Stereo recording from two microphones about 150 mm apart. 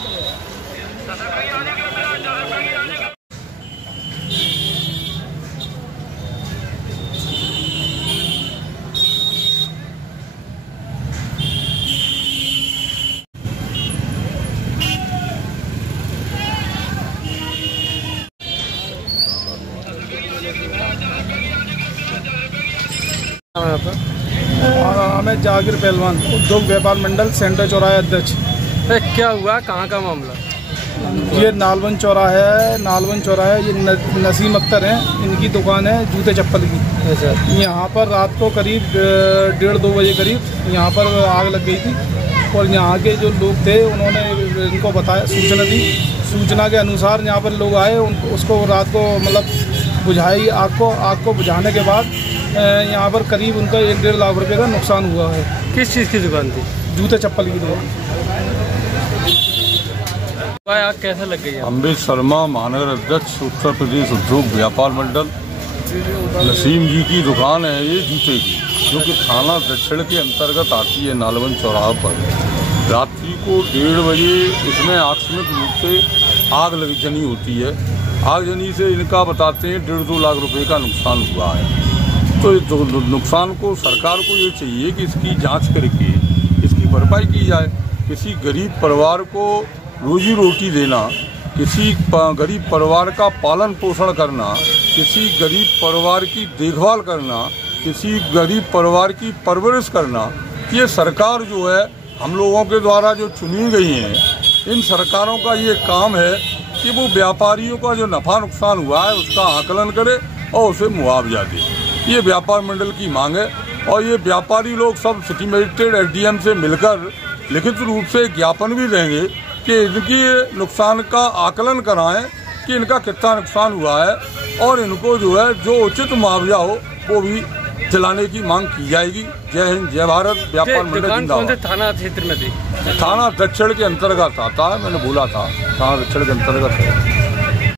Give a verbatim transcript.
हमें जाकिर पहलवान उद्योग व्यापार मंडल सेंटर चौराहे अध्यक्ष। क्या हुआ, कहाँ का मामला? ये नालवन चौराहा है, नालवन चौराहा है। ये नसीम अख्तर हैं, इनकी दुकान है जूते चप्पल की। अच्छा। यहाँ पर रात को करीब डेढ़ दो बजे करीब यहाँ पर आग लग गई थी और यहाँ के जो लोग थे उन्होंने इनको बताया, सूचना दी। सूचना के अनुसार यहाँ पर लोग आए, उन उसको रात को मतलब बुझाई आग को। आग को बुझाने के बाद यहाँ पर करीब उनका एक डेढ़ लाख रुपए का नुकसान हुआ है। किस चीज़ की दुकान थी? जूते चप्पल की दुकान। आग कैसे लग गई? अमृत शर्मा, महानगर अध्यक्ष, उत्तर प्रदेश उद्योग व्यापार मंडल। नसीम जी की दुकान है ये जूते की, जो कि थाना दक्षिण के अंतर्गत आती है नालवन चौराहा पर। रात्रि को डेढ़ बजे इसमें आकस्मिक रूप से आग लग जनी होती है। आगजनी से इनका बताते हैं डेढ़ दो लाख रुपए का नुकसान हुआ है। तो नुकसान को सरकार को ये चाहिए कि इसकी जांच करके इसकी भरपाई की जाए। किसी गरीब परिवार को रोजी रोटी देना, किसी गरीब परिवार का पालन पोषण करना, किसी गरीब परिवार की देखभाल करना, किसी गरीब परिवार की परवरिश करना, ये सरकार जो है हम लोगों के द्वारा जो चुनी गई हैं, इन सरकारों का ये काम है कि वो व्यापारियों का जो नफ़ा नुकसान हुआ है उसका आकलन करे और उसे मुआवजा दे। ये व्यापार मंडल की मांग है और ये व्यापारी लोग सब city magistrate S D M से मिलकर लिखित रूप से ज्ञापन भी देंगे कि इनकी नुकसान का आकलन कराएं कि इनका कितना नुकसान हुआ है और इनको जो है जो उचित मुआवजा हो वो भी दिलाने की मांग की जाएगी। जय हिंद, जय भारत। व्यापार मंडल जिंदाबाद। थाना क्षेत्र में थी? थाना दक्षिण के अंतर्गत आता है, मैंने बोला था थाना दक्षिण के अंतर्गत है।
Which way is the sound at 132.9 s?
10° left (ahead or behind).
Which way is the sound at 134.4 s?
5° left (ahead or behind).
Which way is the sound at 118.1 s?
35° left (ahead or behind).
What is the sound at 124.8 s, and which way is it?
A man's voice, 40° left (ahead or behind).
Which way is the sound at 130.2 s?
10° left (ahead or behind).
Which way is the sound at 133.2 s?
35° left (ahead or behind).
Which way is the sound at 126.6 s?
15° left (ahead or behind).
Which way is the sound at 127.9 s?
40° left (ahead or behind).